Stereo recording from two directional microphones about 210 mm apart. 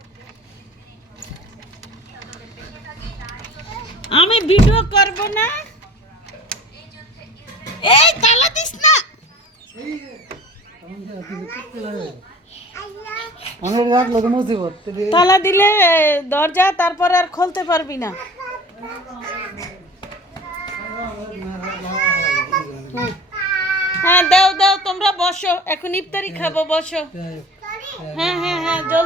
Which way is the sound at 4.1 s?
25° left (ahead or behind).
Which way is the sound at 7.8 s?
25° left (ahead or behind).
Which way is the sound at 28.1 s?
Centre (ahead or behind).